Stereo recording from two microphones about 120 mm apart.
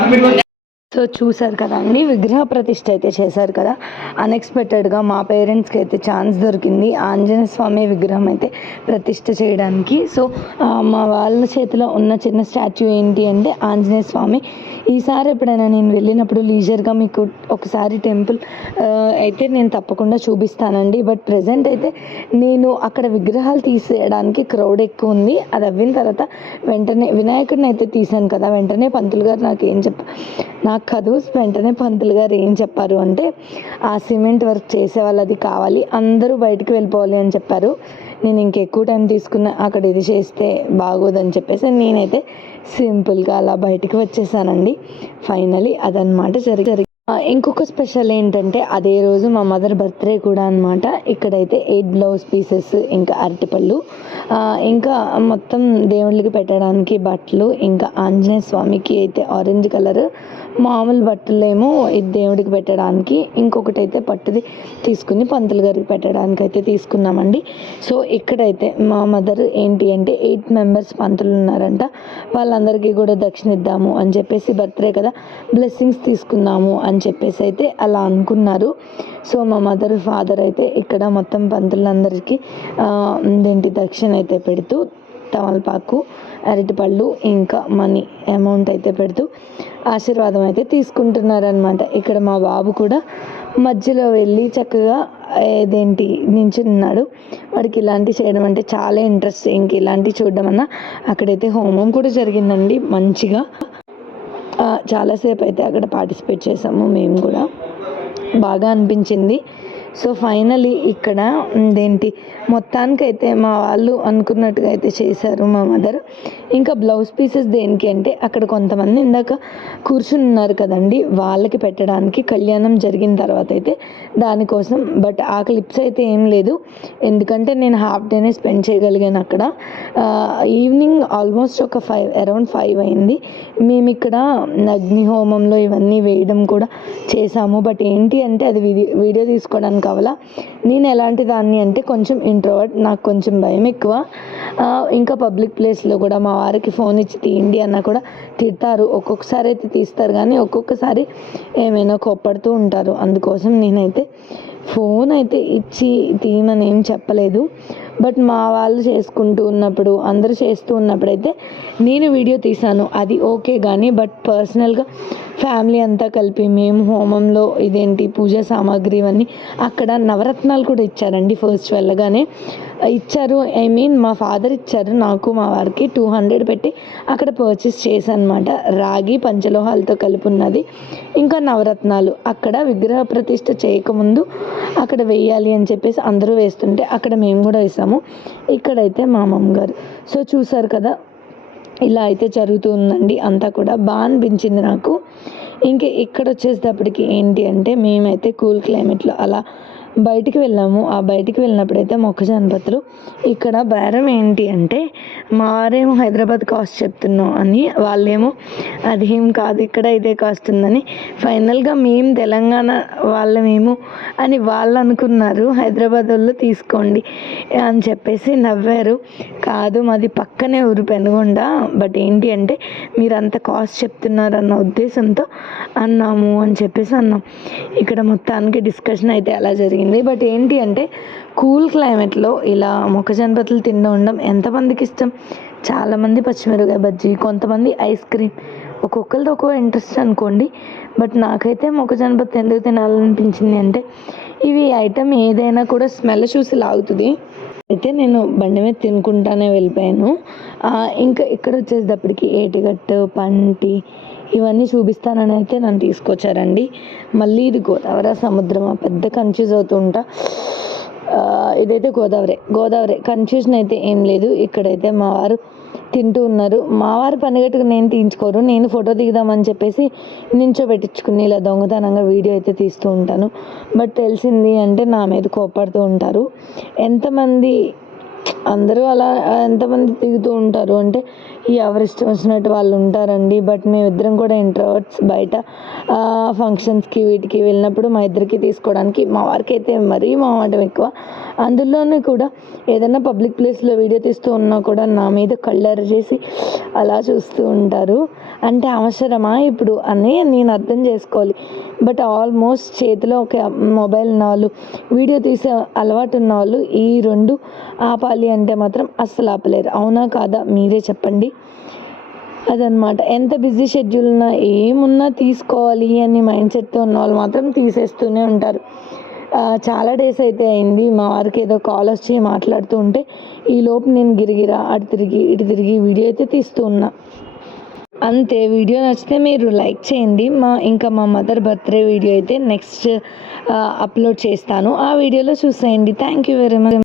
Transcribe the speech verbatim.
So చూసారు కదా అండి, విగ్రహ ప్రతిష్ఠ అయితే చేశారు కదా. అన్ఎక్స్పెక్టెడ్గా మా పేరెంట్స్కి అయితే ఛాన్స్ దొరికింది ఆంజనేయ స్వామి విగ్రహం అయితే ప్రతిష్ఠ చేయడానికి. సో మా వాళ్ళ చేతిలో ఉన్న చిన్న స్టాచ్యూ ఏంటి అంటే ఆంజనేయ స్వామి. ఈసారి ఎప్పుడైనా నేను వెళ్ళినప్పుడు లీజర్గా మీకు ఒకసారి టెంపుల్ అయితే నేను తప్పకుండా చూపిస్తానండి. బట్ ప్రజెంట్ అయితే నేను అక్కడ విగ్రహాలు తీసేయడానికి క్రౌడ్ ఎక్కువ ఉంది. అది అవ్విన తర్వాత వెంటనే వినాయకుడిని అయితే తీసాను కదా, వెంటనే పంతులు గారు నాకు ఏం చెప్ప నాకు కాదు వెంటనే పంతులు గారు ఏం చెప్పారు అంటే ఆ సిమెంట్ వర్క్ చేసే వాళ్ళు అది కావాలి, అందరూ బయటకు వెళ్ళిపోవాలి అని చెప్పారు. నేను ఇంకెక్కువ టైం తీసుకున్న అక్కడ ఇది చేస్తే బాగోదని చెప్పేసి నేనైతే సింపుల్గా అలా బయటికి వచ్చేసానండి. ఫైనలీ అదనమాట జరిగి. ఇంకొక స్పెషల్ ఏంటంటే అదే రోజు మా మదర్ బర్త్డే కూడా అనమాట. ఇక్కడైతే ఎయిట్ బ్లౌజ్ పీసెస్, ఇంకా అరటిపళ్ళు, ఇంకా మొత్తం దేవుళ్ళకి పెట్టడానికి బట్టలు, ఇంకా ఆంజనేయ స్వామికి అయితే ఆరెంజ్ కలర్ మామూలు బట్టలేమో ఇది దేవుడికి పెట్టడానికి, ఇంకొకటి అయితే పట్టుది తీసుకుని పంతులు గారికి పెట్టడానికి అయితే తీసుకున్నామండి. సో ఇక్కడైతే మా మదర్ ఏంటి అంటే ఎయిట్ మెంబర్స్ పంతులు ఉన్నారంట, వాళ్ళందరికీ కూడా దక్షిణ ఇద్దాము అని చెప్పేసి బర్త్డే కదా బ్లెస్సింగ్స్ తీసుకుందాము అని చెప్పేసి అయితే అలా అనుకున్నారు. సో మా మదర్ ఫాదర్ అయితే ఇక్కడ మొత్తం పంతులందరికీ దేంటి దక్షిణ అయితే పెడుతూ తమలపాకు, అరటిపళ్ళు, ఇంకా మనీ అమౌంట్ అయితే పెడుతూ ఆశీర్వాదం అయితే తీసుకుంటున్నారనమాట. ఇక్కడ మా బాబు కూడా మధ్యలో వెళ్ళి చక్కగా ఏదేంటి నించున్నాడు. వాడికి ఇలాంటివి చేయడం అంటే చాలా ఇంట్రెస్ట్. ఇంక ఇలాంటివి చూడడం అన్నా. అక్కడైతే హోమం కూడా జరిగిందండి మంచిగా. చాలాసేపు అయితే అక్కడ పార్టిసిపేట్ చేసాము మేము కూడా, బాగా అనిపించింది. సో ఫైనలీ ఇక్కడ ఏంటి మొత్తానికైతే మా వాళ్ళు అనుకున్నట్టుగా అయితే చేశారు మా మదర్. ఇంకా బ్లౌజ్ పీసెస్ దేనికి అంటే అక్కడ కొంతమంది ఇందాక కూర్చుని ఉన్నారు కదండి, వాళ్ళకి పెట్టడానికి కళ్యాణం జరిగిన తర్వాత అయితే దానికోసం. బట్ ఆ క్లిప్స్ అయితే ఏం లేదు, ఎందుకంటే నేను హాఫ్ డేనే స్పెండ్ చేయగలిగాను అక్కడ. ఈవినింగ్ ఆల్మోస్ట్ ఒక ఫైవ్ అరౌండ్ ఫైవ్ అయింది. మేము ఇక్కడ అగ్నిహోమంలో ఇవన్నీ వేయడం కూడా చేసాము. బట్ ఏంటి అంటే అది వీడియో వీడియో తీసుకోవడానికి కావాలా. నేను ఎలాంటి దాన్ని అంటే కొంచెం ఇంట్రోవర్ట్, నాకు కొంచెం భయం ఎక్కువ. ఇంకా పబ్లిక్ ప్లేస్లో కూడా మా వారికి ఫోన్ ఇచ్చి తీయండి అన్నా కూడా తిడతారు. ఒక్కొక్కసారి అయితే తీస్తారు కానీ ఒక్కొక్కసారి ఏమైనా కోప్పడుతూ ఉంటారు. అందుకోసం నేనైతే ఫోన్ అయితే ఇచ్చి తీయమని ఏం చెప్పలేదు. బట్ మా వాళ్ళు చేసుకుంటూ ఉన్నప్పుడు అందరూ చేస్తూ ఉన్నప్పుడైతే నేను వీడియో తీసాను, అది ఓకే. కానీ బట్ పర్సనల్గా ఫ్యామిలీ అంతా కలిపి మేము హోమంలో ఇదేంటి పూజా సామాగ్రి ఇవన్నీ అక్కడ నవరత్నాలు కూడా ఇచ్చారండి. ఫస్ట్ వెళ్ళగానే ఇచ్చారు, ఐ మీన్ మా ఫాదర్ ఇచ్చారు నాకు మా వారికి టూ హండ్రెడ్ పెట్టి అక్కడ పర్చేస్ చేశాను అనమాట. రాగి పంచలోహాలతో కలిపి ఉన్నది, ఇంకా నవరత్నాలు అక్కడ విగ్రహ ప్రతిష్ఠ చేయకముందు అక్కడ వేయాలి అని చెప్పేసి అందరూ వేస్తుంటే అక్కడ మేము కూడా వేసాము. ఇక్కడైతే మా అమ్మగారు. సో చూసారు కదా, ఇలా అయితే జరుగుతుందండి అంతా కూడా. బాగా అనిపించింది నాకు. ఇంక ఇక్కడ వచ్చేసేటప్పటికి ఏంటి అంటే మేమైతే కూల్ క్లైమేట్లో అలా బయటికి వెళ్ళాము. ఆ బయటికి వెళ్ళినప్పుడైతే మొక్కజొన్న పత్తులు ఇక్కడ బేరం ఏంటి అంటే మారేమో హైదరాబాద్ కాస్ట్ చెప్తున్నాం అని, వాళ్ళేమో అదేం కాదు ఇక్కడ ఇదే కాస్ట్ ఉందని. ఫైనల్గా మేము తెలంగాణ వాళ్ళమేమో అని వాళ్ళు అనుకున్నారు, హైదరాబాద్ వాళ్ళు తీసుకోండి అని చెప్పేసి నవ్వారు. కాదు మాది పక్కనే ఊరు పెనుగొండ, బట్ ఏంటి అంటే మీరు అంత కాస్ట్ చెప్తున్నారు అన్న ఉద్దేశంతో అన్నాము అని చెప్పేసి అన్నాం. ఇక్కడ మొత్తానికి డిస్కషన్ అయితే అలా జరిగింది. బట్ ఏంటి అంటే కూల్ క్లైమేట్లో ఇలా మొక్కజొన్న పత్తులు తింటూ ఉండడం ఎంతమందికి ఇష్టం? చాలామంది పచ్చిమిరపకాయ బజ్జీ, కొంతమంది ఐస్ క్రీమ్, ఒక్కొక్కరితో ఒక్కో ఇంట్రెస్ట్ అనుకోండి. బట్ నాకైతే మొక్కజొన్న పత్తి ఎందుకు తినాలనిపించింది అంటే ఇవి ఐటమ్ ఏదైనా కూడా స్మెల్ చూసి లాగుతుంది. అయితే నేను బండి మీద తినుకుంటానే వెళ్ళిపోయాను. ఇంకా ఇక్కడ వచ్చేటప్పటికి ఏటిగట్టు, పంటి ఇవన్నీ చూపిస్తానని అయితే నన్ను తీసుకొచ్చారండి. మళ్ళీ ఇది గోదావరి సముద్రమా పెద్ద కన్ఫ్యూజ్ అవుతూ ఉంటా. ఇదైతే గోదావరి గోదావరి కన్ఫ్యూజన్ అయితే ఏం లేదు. ఇక్కడైతే మా వారు తింటూ ఉన్నారు. మా వారు పనిగట్టుకు నేను తీయించుకోరు, నేను ఫోటో దిగుదామని చెప్పేసి నించోబెట్టించుకుని ఇలా దొంగతనంగా వీడియో అయితే తీస్తూ ఉంటాను. బట్ తెలిసింది అంటే నా మీద కోపడుతూ ఉంటారు. ఎంతమంది అందరూ అలా ఎంతమంది దిగుతూ ఉంటారు అంటే ఎవరు ఇష్టం వచ్చినట్టు వాళ్ళు ఉంటారండి. బట్ మేమిద్దరం కూడా ఇంట్రోవర్ట్స్. బయట ఫంక్షన్స్కి వీటికి వెళ్ళినప్పుడు మా ఇద్దరికి తీసుకోవడానికి మా వారికి అయితే మరీ మొహమాటం ఎక్కువ. అందులోనూ కూడా ఏదైనా పబ్లిక్ ప్లేస్లో వీడియో తీస్తూ ఉన్నా కూడా నా మీద కళ్ళెర్ర చేసి అలా చూస్తూ ఉంటారు. అంటే అవసరమా ఇప్పుడు అని నేను అర్థం చేసుకోవాలి. బట్ ఆల్మోస్ట్ చేతిలో ఒక మొబైల్ ఉన్న వాళ్ళు, వీడియో తీసే అలవాటు ఉన్న వాళ్ళు ఈ రెండు ఆపాలి అంటే మాత్రం అస్సలు ఆపలేరు. అవునా కాదా మీరే చెప్పండి. అదనమాట. ఎంత బిజీ షెడ్యూల్ ఉన్నా ఏమున్నా తీసుకోవాలి అని మైండ్ సెట్తో ఉన్న వాళ్ళు మాత్రం తీసేస్తూనే ఉంటారు. చాలా డేస్ అయితే అయింది మా వారికి ఏదో కాల్ వచ్చి మాట్లాడుతూ ఉంటే ఈ లోపు నేను గిరిగిరా అటు తిరిగి ఇటు తిరిగి వీడియో అయితే తీస్తూ ఉన్నా. అంతే. వీడియో నచ్చితే మీరు లైక్ చేయండి. మా ఇంకా మా మదర్ బర్త్డే వీడియో అయితే నెక్స్ట్ అప్లోడ్ చేస్తాను, ఆ వీడియోలో చూసేయండి. Thank you very much.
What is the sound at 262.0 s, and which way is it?
Speech, 50° left (ahead or behind).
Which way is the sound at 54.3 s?
35° left (ahead or behind).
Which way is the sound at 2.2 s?
55° left (ahead or behind).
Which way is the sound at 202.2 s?
45° left (ahead or behind).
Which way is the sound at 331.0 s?
40° left (ahead or behind).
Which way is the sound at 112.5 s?
40° left (ahead or behind).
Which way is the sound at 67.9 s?
45° left (ahead or behind).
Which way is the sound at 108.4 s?
40° left (ahead or behind).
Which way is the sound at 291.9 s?
35° left (ahead or behind).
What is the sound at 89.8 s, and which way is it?
A woman's voice, 35° left (ahead or behind).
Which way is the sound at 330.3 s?
40° left (ahead or behind).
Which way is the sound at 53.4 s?
45° left (ahead or behind).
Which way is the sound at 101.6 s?
25° left (ahead or behind).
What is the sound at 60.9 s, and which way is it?
A woman's voice, 30° left (ahead or behind).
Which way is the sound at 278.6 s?
50° left (ahead or behind).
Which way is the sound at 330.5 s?
60° left (ahead or behind).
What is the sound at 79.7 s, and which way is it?
A woman's voice, 30° left (ahead or behind).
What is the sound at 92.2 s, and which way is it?
Speech, 25° left (ahead or behind).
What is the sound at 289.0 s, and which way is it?
Speech, 30° left (ahead or behind).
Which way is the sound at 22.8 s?
30° left (ahead or behind).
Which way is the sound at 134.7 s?
35° left (ahead or behind).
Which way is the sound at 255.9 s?
55° left (ahead or behind).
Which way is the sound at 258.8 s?
45° left (ahead or behind).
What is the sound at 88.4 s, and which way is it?
Speech, 25° left (ahead or behind).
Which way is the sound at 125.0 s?
40° left (ahead or behind).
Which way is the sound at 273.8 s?
35° left (ahead or behind).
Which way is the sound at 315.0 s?
50° left (ahead or behind).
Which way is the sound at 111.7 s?
40° left (ahead or behind).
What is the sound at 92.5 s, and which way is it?
A woman's voice, 40° left (ahead or behind).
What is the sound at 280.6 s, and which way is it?
Speech, 50° left (ahead or behind).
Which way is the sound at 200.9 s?
45° left (ahead or behind).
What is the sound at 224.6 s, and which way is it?
A woman's voice, 25° left (ahead or behind).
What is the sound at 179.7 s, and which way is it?
A woman's voice, 40° left (ahead or behind).